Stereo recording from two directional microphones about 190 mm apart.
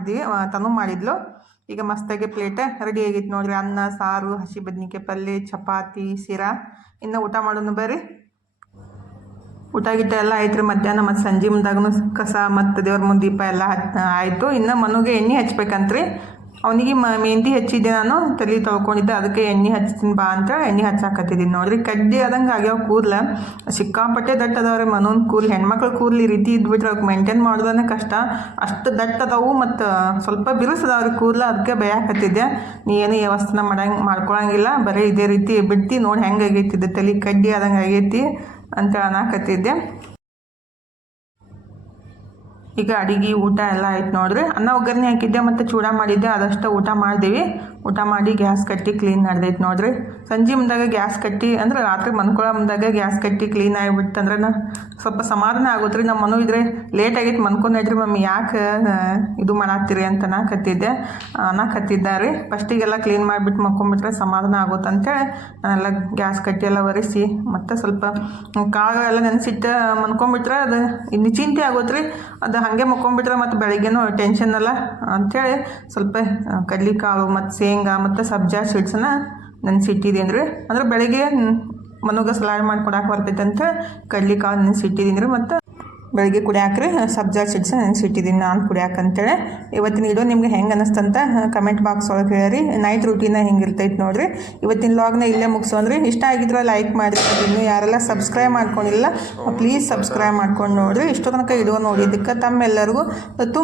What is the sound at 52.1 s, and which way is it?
A woman's voice, 40° right (ahead or behind).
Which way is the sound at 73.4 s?
45° right (ahead or behind).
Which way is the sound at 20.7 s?
40° right (ahead or behind).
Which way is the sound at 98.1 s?
20° right (ahead or behind).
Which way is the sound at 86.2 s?
20° right (ahead or behind).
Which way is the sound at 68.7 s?
40° right (ahead or behind).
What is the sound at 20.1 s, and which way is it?
A woman's voice, 40° right (ahead or behind).